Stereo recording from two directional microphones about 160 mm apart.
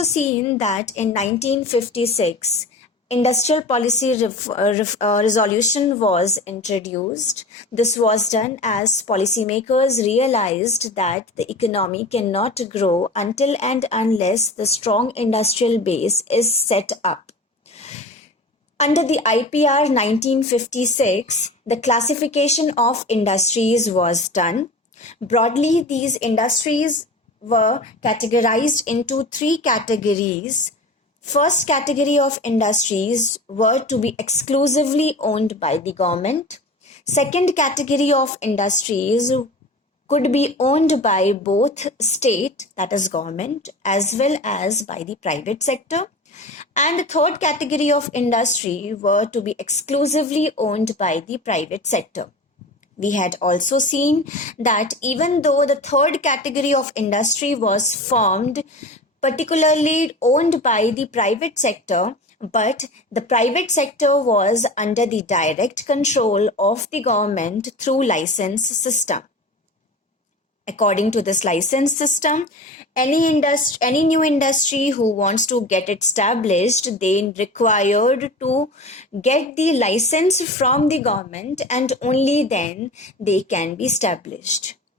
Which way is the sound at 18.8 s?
45° left (ahead or behind).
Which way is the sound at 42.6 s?
50° left (ahead or behind).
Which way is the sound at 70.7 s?
50° left (ahead or behind).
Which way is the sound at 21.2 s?
50° left (ahead or behind).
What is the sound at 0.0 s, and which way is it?
A woman's voice, 45° left (ahead or behind).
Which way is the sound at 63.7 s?
50° left (ahead or behind).